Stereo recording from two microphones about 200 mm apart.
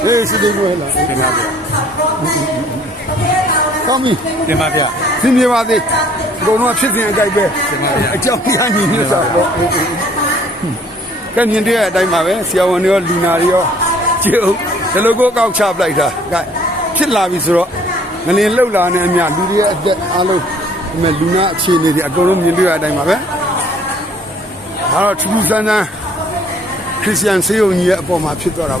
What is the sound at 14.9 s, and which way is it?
A man's voice, 10° right (ahead or behind).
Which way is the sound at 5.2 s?
Centre (ahead or behind).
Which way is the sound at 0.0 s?
15° right (ahead or behind).